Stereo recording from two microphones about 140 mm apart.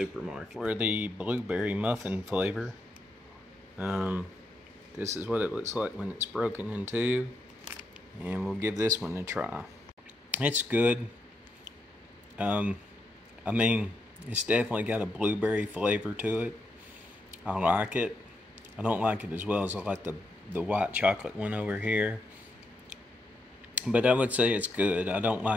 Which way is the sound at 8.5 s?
20° right (ahead or behind).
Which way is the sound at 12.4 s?
10° right (ahead or behind).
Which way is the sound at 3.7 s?
10° right (ahead or behind).